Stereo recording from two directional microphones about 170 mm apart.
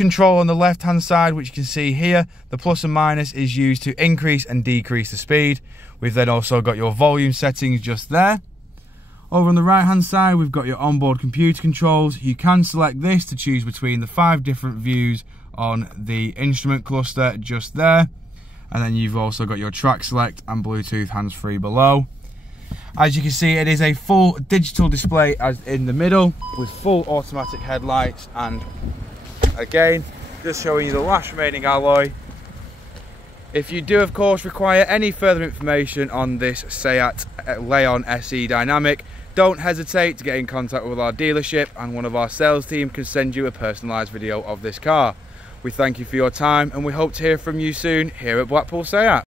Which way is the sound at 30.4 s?
15° right (ahead or behind).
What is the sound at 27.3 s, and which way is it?
Speech, centre (ahead or behind).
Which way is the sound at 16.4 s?
5° right (ahead or behind).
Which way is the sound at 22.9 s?
Centre (ahead or behind).